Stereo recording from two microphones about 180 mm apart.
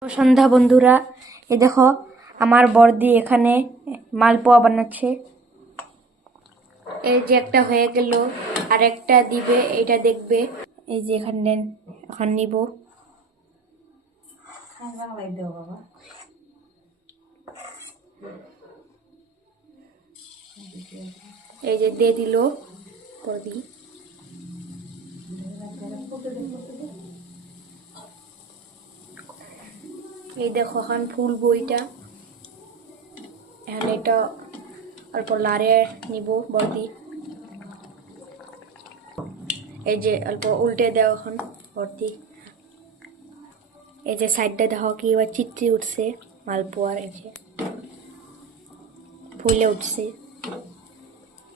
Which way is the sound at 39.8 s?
55° right (ahead or behind).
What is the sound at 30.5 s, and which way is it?
Speech, 60° right (ahead or behind).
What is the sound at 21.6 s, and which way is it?
Speech, 60° right (ahead or behind).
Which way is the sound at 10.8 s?
30° right (ahead or behind).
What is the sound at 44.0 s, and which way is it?
A woman's voice, 50° right (ahead or behind).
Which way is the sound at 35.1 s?
55° right (ahead or behind).